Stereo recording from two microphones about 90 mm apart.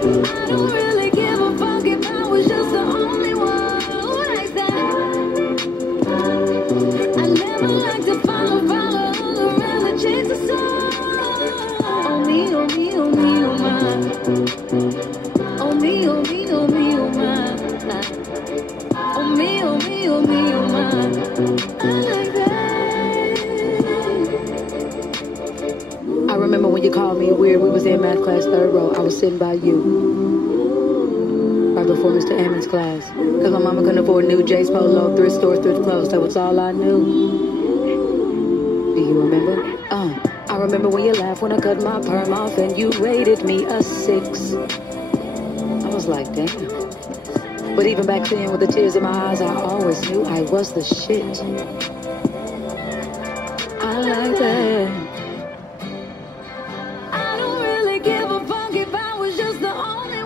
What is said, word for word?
I don't really give a fuck if I was just the only one like that. I never like to follow, follow all around the chase the sun. Oh me, oh me, oh me, oh my. Oh me, oh me, oh me, oh my. Oh me, oh me, oh me, oh my. I like that. I remember when you called me weird. We was in math class, third row. I was sitting by you, right before Mister Ammons' class. Cause my mama couldn't afford new J's Polo, thrift store, thrift clothes. That was all I knew. Do you remember? Uh, I remember when you laughed when I cut my perm off and you rated me a six. I was like, damn. But even back then, with the tears in my eyes, I always knew I was the shit. I like that.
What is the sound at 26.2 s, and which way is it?
Music, 40° left (ahead or behind).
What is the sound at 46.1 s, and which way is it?
Speech, 45° left (ahead or behind).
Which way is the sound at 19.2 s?
40° left (ahead or behind).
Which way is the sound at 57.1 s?
40° left (ahead or behind).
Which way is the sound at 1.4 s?
30° left (ahead or behind).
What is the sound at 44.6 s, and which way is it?
Music, 45° left (ahead or behind).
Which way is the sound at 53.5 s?
45° left (ahead or behind).